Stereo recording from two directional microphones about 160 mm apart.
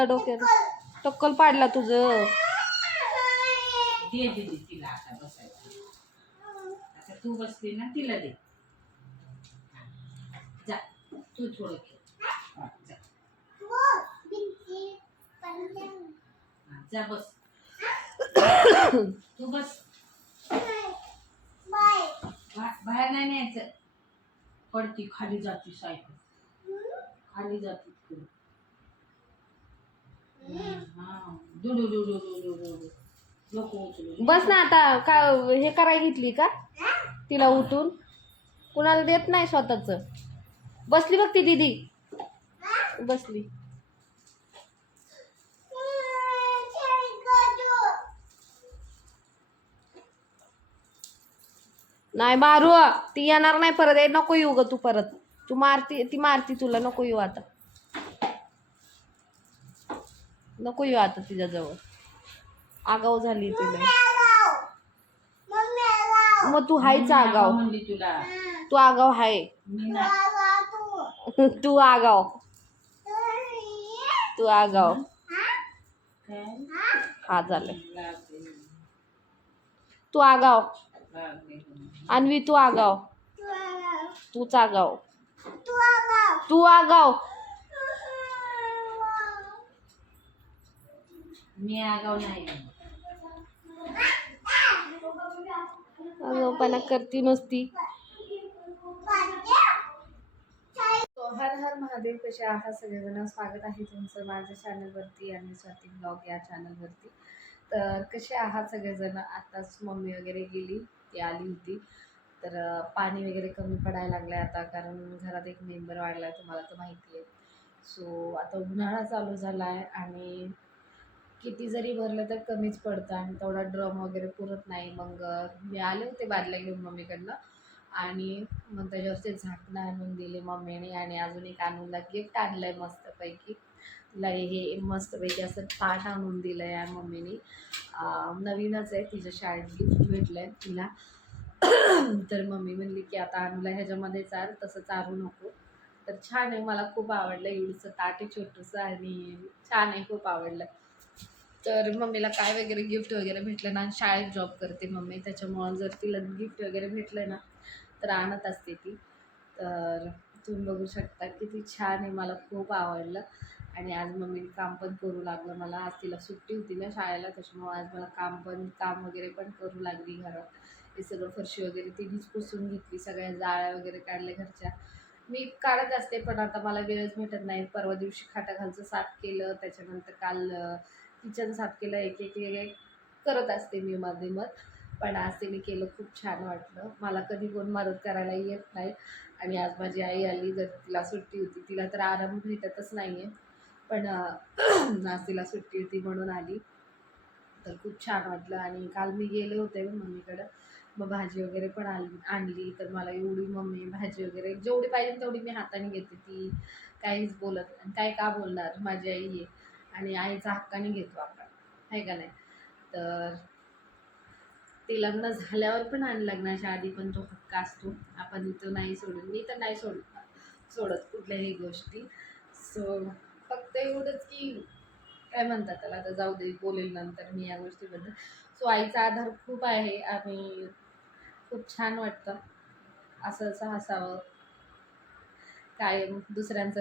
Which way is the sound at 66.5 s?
15° left (ahead or behind).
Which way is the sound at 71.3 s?
10° left (ahead or behind).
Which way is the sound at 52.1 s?
5° left (ahead or behind).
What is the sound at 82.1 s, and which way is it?
A woman's voice, centre (ahead or behind).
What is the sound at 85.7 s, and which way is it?
Child singing, 5° right (ahead or behind).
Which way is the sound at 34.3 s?
25° left (ahead or behind).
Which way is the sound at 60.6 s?
5° right (ahead or behind).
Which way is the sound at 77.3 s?
10° left (ahead or behind).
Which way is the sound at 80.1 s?
Centre (ahead or behind).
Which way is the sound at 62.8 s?
30° right (ahead or behind).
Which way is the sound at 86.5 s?
5° left (ahead or behind).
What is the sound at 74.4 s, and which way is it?
Speech, 5° left (ahead or behind).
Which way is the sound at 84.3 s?
5° left (ahead or behind).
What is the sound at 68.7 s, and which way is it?
A woman's voice, centre (ahead or behind).